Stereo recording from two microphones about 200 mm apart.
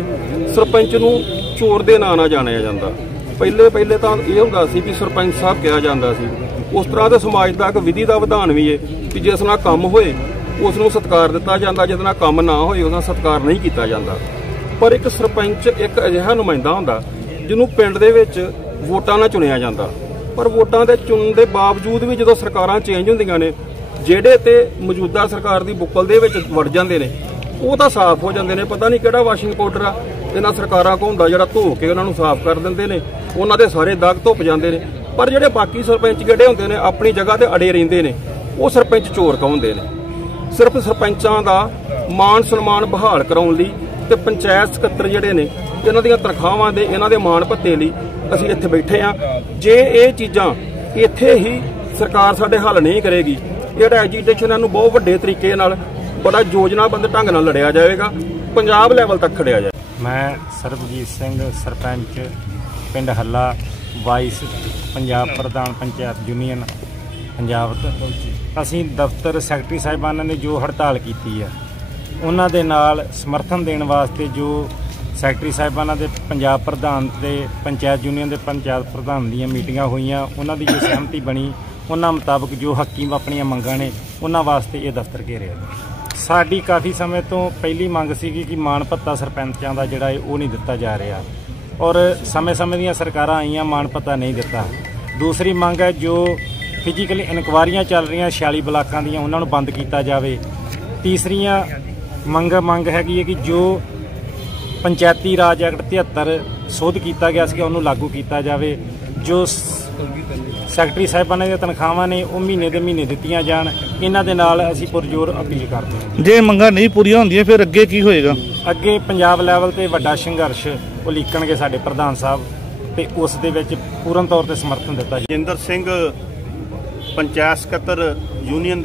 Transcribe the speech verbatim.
ਸਰਪੰਚ ਨੂੰ ਚੋਰ ਦੇ ਨਾਂ ਨਾਲ ਜਾਣਿਆ ਜਾਂਦਾ। ਪਹਿਲੇ ਪਹਿਲੇ ਤਾਂ ਇਹ ਹੁੰਦਾ ਸੀ ਵੀ ਸਰਪੰਚ ਸਾਹਿਬ ਕਿਹਾ ਜਾਂਦਾ ਸੀ। ਉਸ ਤਰ੍ਹਾਂ ਦੇ ਸਮਾਜ ਦਾ ਇੱਕ ਵਿਧੀ ਦਾ ਵਿਧਾਨ ਵੀ ਹੈ ਕਿ ਜਿਸ ਨਾਲ ਕੰਮ ਹੋਏ ਉਸ ਨੂੰ ਸਤਿਕਾਰ ਦਿੱਤਾ ਜਾਂਦਾ, ਜਿਸ ਨਾਲ ਕੰਮ ਨਾ ਹੋਏ ਉਹਦਾ ਸਤਿਕਾਰ ਨਹੀਂ ਕੀਤਾ ਜਾਂਦਾ। ਪਰ ਇੱਕ ਸਰਪੰਚ ਇੱਕ ਅਜਿਹਾ ਨੁਮਾਇੰਦਾ ਹੁੰਦਾ ਜਿਹਨੂੰ ਪਿੰਡ ਦੇ ਵਿੱਚ ਵੋਟਾਂ ਨਾਲ ਚੁਣਿਆ ਜਾਂਦਾ। ਪਰ ਵੋਟਾਂ ਦੇ ਚੁਣਨ ਦੇ ਬਾਵਜੂਦ ਵੀ ਜਦੋਂ ਸਰਕਾਰਾਂ ਚੇਂਜ ਹੁੰਦੀਆਂ ਨੇ, ਜਿਹੜੇ ਤੇ ਮੌਜੂਦਾ ਸਰਕਾਰ ਦੀ ਬੁੱਕਲ ਦੇ ਵਿੱਚ ਵੜ ਜਾਂਦੇ ਨੇ ਉਹ ਤਾਂ ਸਾਫ਼ ਹੋ ਜਾਂਦੇ ਨੇ। ਪਤਾ ਨਹੀਂ ਕਿਹੜਾ ਵਾਸ਼ਿੰਗ ਪਾਊਡਰ ਆ ਇਹਨਾਂ ਸਰਕਾਰਾਂ ਕੋਲ ਹੁੰਦਾ ਜਿਹੜਾ ਧੋ ਕੇ ਉਹਨਾਂ ਨੂੰ ਸਾਫ਼ ਕਰ ਦਿੰਦੇ ਨੇ, ਉਹਨਾਂ ਦੇ ਸਾਰੇ ਦਾਗ ਧੁੱਪ ਜਾਂਦੇ ਨੇ। ਪਰ ਜਿਹੜੇ ਬਾਕੀ ਸਰਪੰਚ ਜਿਹੜੇ ਹੁੰਦੇ ਨੇ ਆਪਣੀ ਜਗ੍ਹਾ ਤੇ ਅੜੇ ਰਹਿੰਦੇ ਨੇ, ਉਹ ਸਰਪੰਚ ਚੋਰ ਕਹਾਉਂਦੇ ਨੇ। ਸਿਰਫ ਸਰਪੰਚਾਂ ਦਾ ਮਾਣ ਸਨਮਾਨ ਬਹਾਲ ਕਰਾਉਣ ਲਈ ਤੇ ਪੰਚਾਇਤ ਸਕੱਤਰ ਜਿਹੜੇ ਨੇ ਇਹਨਾਂ ਦੀਆਂ ਤਨਖਾਹਾਂ ਦੇ ਇਹਨਾਂ ਦੇ ਮਾਣ ਭੱਤੇ ਲਈ ਅਸੀਂ ਇੱਥੇ ਬੈਠੇ ਹਾਂ। ਜੇ ਇਹ ਚੀਜ਼ਾਂ ਇੱਥੇ ਹੀ ਸਰਕਾਰ ਸਾਡੇ ਹੱਲ ਨਹੀਂ ਕਰੇਗੀ, ਜਿਹੜਾ ਐਜੀਟੇਸ਼ਨ ਨੂੰ ਬਹੁਤ ਵੱਡੇ ਤਰੀਕੇ ਨਾਲ ਬੜਾ ਯੋਜਨਾਬੰਦ ਢੰਗ ਨਾਲ ਲੜਿਆ ਜਾਏਗਾ, ਪੰਜਾਬ ਲੈਵਲ ਤੱਕ ਖੜਿਆ ਜਾਏ। ਮੈਂ ਸਰਬਜੀਤ ਸਿੰਘ, ਸਰਪੰਚ ਪਿੰਡ ਹੱਲਾ, ਵਾਈਸ ਪੰਜਾਬ ਪ੍ਰਧਾਨ ਪੰਚਾਇਤ ਯੂਨੀਅਨ ਪੰਜਾਬ। ਅਸੀਂ ਦਫ਼ਤਰ ਸੈਕਟਰੀ ਸਾਹਿਬਾਨਾਂ ਨੇ ਜੋ ਹੜਤਾਲ ਕੀਤੀ ਹੈ ਉਹਨਾਂ ਦੇ ਨਾਲ ਸਮਰਥਨ ਦੇਣ ਵਾਸਤੇ ਜੋ ਸੈਕਟਰੀ ਸਾਹਿਬਾਨਾਂ ਦੇ ਪੰਜਾਬ ਪ੍ਰਧਾਨ ਤੇ ਪੰਚਾਇਤ ਯੂਨੀਅਨ ਦੇ ਪੰਚਾਇਤ ਪ੍ਰਧਾਨ ਦੀਆਂ ਮੀਟਿੰਗਾਂ ਹੋਈਆਂ, ਉਹਨਾਂ ਦੀ ਜੋ ਸਹਿਮਤੀ ਬਣੀ ਉਹਨਾਂ ਮੁਤਾਬਕ ਜੋ ਹੱਕੀ ਆਪਣੀਆਂ ਮੰਗਾਂ ਨੇ ਉਹਨਾਂ ਵਾਸਤੇ ਇਹ ਦਫ਼ਤਰ ਘੇਰਿਆ। ਸਾਡੀ ਕਾਫੀ ਸਮੇਂ ਤੋਂ ਪਹਿਲੀ ਮੰਗ ਸੀਗੀ ਕਿ ਮਾਣ ਭੱਤਾ ਸਰਪੰਚਾਂ ਦਾ ਜਿਹੜਾ ਹੈ ਉਹ ਨਹੀਂ ਦਿੱਤਾ ਜਾ ਰਿਹਾ, ਔਰ ਸਮੇਂ ਸਮੇਂ ਦੀਆਂ ਸਰਕਾਰਾਂ ਆਈਆਂ, ਮਾਣ ਭੱਤਾ ਨਹੀਂ ਦਿੱਤਾ। ਦੂਸਰੀ ਮੰਗ ਹੈ ਜੋ ਫਿਜ਼ੀਕਲੀ ਇਨਕੁਆਇਰੀਆਂ ਚੱਲ ਰਹੀਆਂ ਛਿਆਲੀ ਬਲਾਕਾਂ ਦੀਆਂ, ਉਹਨਾਂ ਨੂੰ ਬੰਦ ਕੀਤਾ ਜਾਵੇ। ਤੀਸਰੀਆਂ ਮੰਗ ਮੰਗ ਹੈਗੀ ਹੈ ਕਿ ਜੋ ਪੰਚਾਇਤੀ ਰਾਜ ਐਕਟ ਤਿਹੱਤਰ ਸੋਧ ਕੀਤਾ ਗਿਆ ਸੀ ਉਹਨੂੰ ਲਾਗੂ ਕੀਤਾ ਜਾਵੇ। ਜੋ ਸੈਕਟਰੀ ਸਾਹਿਬਾਨਾਂ ਦੀਆਂ ਤਨਖਾਹਾਂ ਨੇ ਉਹ ਮਹੀਨੇ ਦੇ ਮਹੀਨੇ ਦਿੱਤੀਆਂ ਜਾਣ। ਇਹਨਾਂ ਦੇ ਨਾਲ ਅਸੀਂ ਪੁਰਜੋਰ ਅਪੀਲ ਕਰਦੇ ਹਾਂ। ਜੇ ਮੰਗਾਂ ਨਹੀਂ ਪੂਰੀਆਂ ਹੁੰਦੀਆਂ ਫਿਰ ਅੱਗੇ ਕੀ ਹੋਏਗਾ? ਅੱਗੇ ਪੰਜਾਬ ਲੈਵਲ ਤੇ ਵੱਡਾ ਸੰਘਰਸ਼ ਉਲੀਕਣਗੇ ਸਾਡੇ ਪ੍ਰਧਾਨ ਸਾਹਿਬ ਤੇ ਉਸ ਦੇ ਵਿੱਚ ਪੂਰਨ ਤੌਰ ਤੇ ਸਮਰਥਨ ਦਿੱਤਾ। ਜਿੰਦਰ ਸਿੰਘ, ਪੰਚਾਇਤ ਸਕੱਤਰ ਯੂਨੀਅਨ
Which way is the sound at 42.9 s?
5° left (ahead or behind).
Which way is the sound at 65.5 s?
Centre (ahead or behind).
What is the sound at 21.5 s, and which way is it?
A man's voice, 5° left (ahead or behind).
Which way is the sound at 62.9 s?
Centre (ahead or behind).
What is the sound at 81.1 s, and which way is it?
Speech, 5° left (ahead or behind).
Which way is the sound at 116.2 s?
Centre (ahead or behind).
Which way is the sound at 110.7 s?
5° left (ahead or behind).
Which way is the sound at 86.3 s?
5° left (ahead or behind).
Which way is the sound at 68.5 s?
Centre (ahead or behind).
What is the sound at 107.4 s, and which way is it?
A man's voice, centre (ahead or behind).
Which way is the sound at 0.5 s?
5° left (ahead or behind).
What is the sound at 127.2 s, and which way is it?
A man's voice, 5° left (ahead or behind).